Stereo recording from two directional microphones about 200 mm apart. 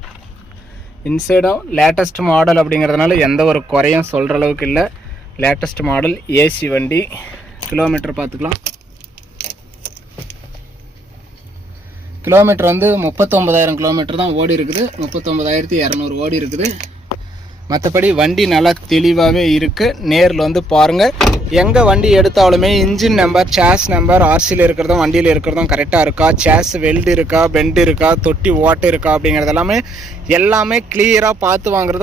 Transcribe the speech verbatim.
இன்சைடும் latest model அப்படிங்கிறதுனால எந்த ஒரு குறையும் சொல்கிற அளவுக்கு இல்லை. லேட்டஸ்ட் மாடல் ஏசி வண்டி. கிலோமீட்டர் பார்த்துக்கலாம். கிலோமீட்டர் வந்து முப்பத்தொம்பதாயிரம் கிலோமீட்டர் தான் ஓடி இருக்குது. முப்பத்தொம்பதாயிரத்தி இரநூறு ஓடி இருக்குது. மற்றபடி வண்டி நல்லா தெளிவாகவே இருக்குது. நேரில் வந்து பாருங்கள். எங்கே வண்டி எடுத்தாலுமே இன்ஜின் நம்பர், சேஸ் நம்பர், ஆர்சியில் இருக்கிறதும் வண்டியில் இருக்கிறதும் கரெக்டாக இருக்கா, சேஸ் வெல்டு இருக்கா, பெண்ட் இருக்கா, தொட்டி ஓட்டு இருக்கா அப்படிங்கிறது எல்லாமே எல்லாமே கிளியராக பார்த்து வாங்குறது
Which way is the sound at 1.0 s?
5° left (ahead or behind).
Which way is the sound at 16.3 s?
35° right (ahead or behind).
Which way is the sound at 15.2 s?
35° right (ahead or behind).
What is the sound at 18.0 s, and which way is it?
Speech, 5° right (ahead or behind).